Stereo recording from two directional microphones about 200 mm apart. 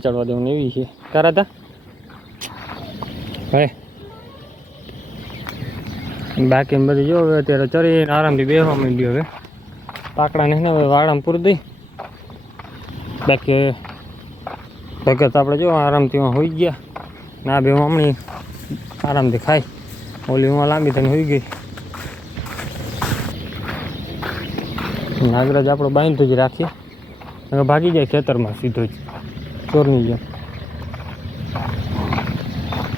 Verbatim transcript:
ચડવા દેવું એવી છે કરાતા ભાઈ બાકી બધું જો હવે અત્યારે ચરીને આરામથી બેસવા માંડ્યો હવે પાકડાને ને હવે વાળામાં પૂરી દઈ બાકી ભગત આપણે જો આરામથી હોઈ ગયા ના બે હમણી આરામથી ખાઈ ઓલી હું લાંબી થઈને હોઈ ગઈ નાગરાજ આપણો બાંધતો જ રાખીએ અને ભાગી જાય ખેતરમાં સીધો જ ચોરની જેમ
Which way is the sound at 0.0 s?
25° right (ahead or behind).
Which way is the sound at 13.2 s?
25° left (ahead or behind).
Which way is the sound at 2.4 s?
40° right (ahead or behind).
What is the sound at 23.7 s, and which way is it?
Walk, 5° left (ahead or behind).